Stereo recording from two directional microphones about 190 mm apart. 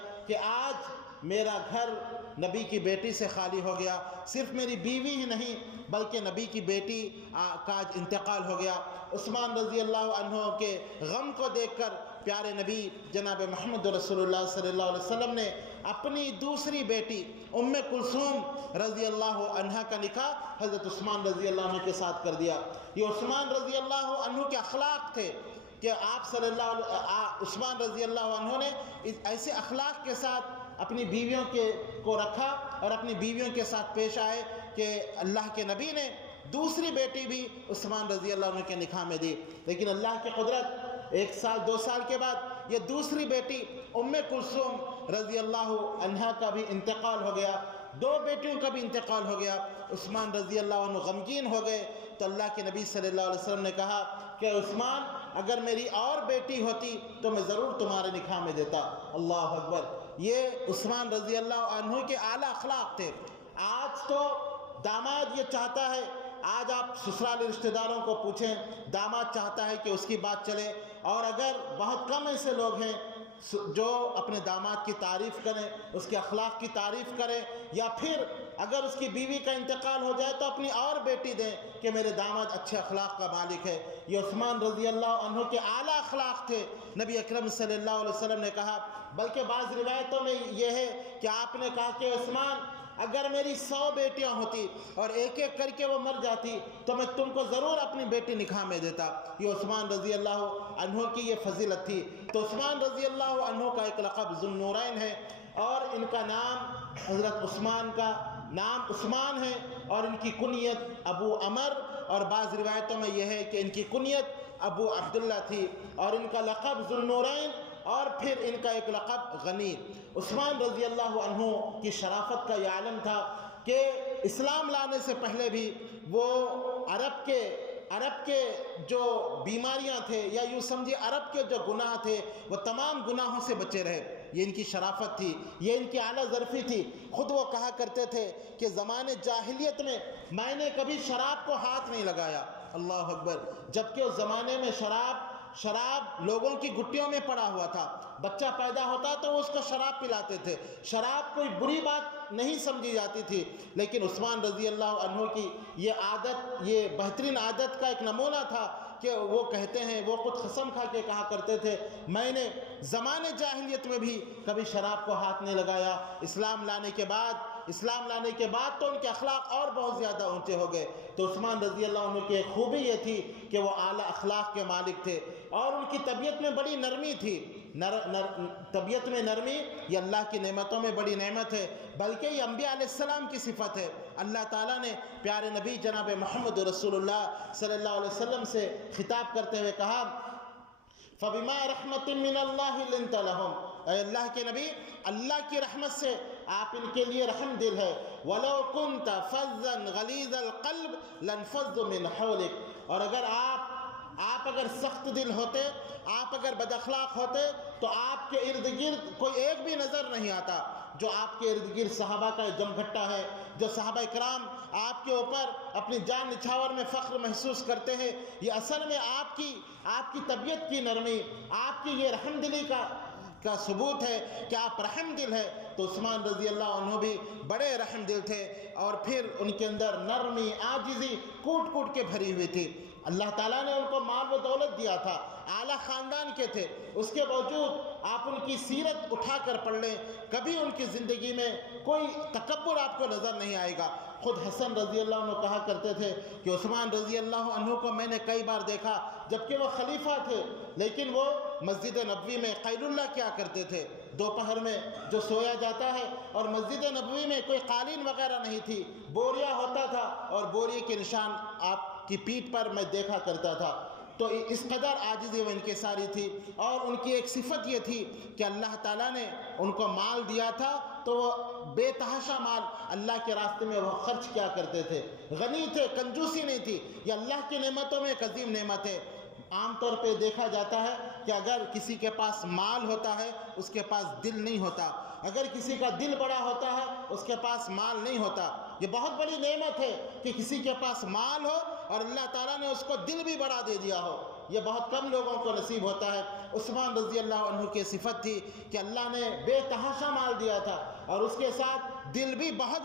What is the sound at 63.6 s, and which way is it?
A man's voice, 35° left (ahead or behind).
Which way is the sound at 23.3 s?
40° left (ahead or behind).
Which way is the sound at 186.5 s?
45° left (ahead or behind).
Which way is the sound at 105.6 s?
35° left (ahead or behind).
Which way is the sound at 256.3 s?
40° left (ahead or behind).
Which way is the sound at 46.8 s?
40° left (ahead or behind).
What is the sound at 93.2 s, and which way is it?
A man's voice, 35° left (ahead or behind).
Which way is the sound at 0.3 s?
35° left (ahead or behind).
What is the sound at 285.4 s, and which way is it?
A man's voice, 35° left (ahead or behind).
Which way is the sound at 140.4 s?
40° left (ahead or behind).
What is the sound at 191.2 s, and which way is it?
A man's voice, 40° left (ahead or behind).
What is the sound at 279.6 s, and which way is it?
A man's voice, 40° left (ahead or behind).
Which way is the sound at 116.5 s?
40° left (ahead or behind).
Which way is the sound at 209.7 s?
50° left (ahead or behind).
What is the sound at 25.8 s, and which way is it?
A man's voice, 45° left (ahead or behind).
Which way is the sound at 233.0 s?
40° left (ahead or behind).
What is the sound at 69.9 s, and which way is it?
A man's voice, 45° left (ahead or behind).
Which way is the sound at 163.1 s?
45° left (ahead or behind).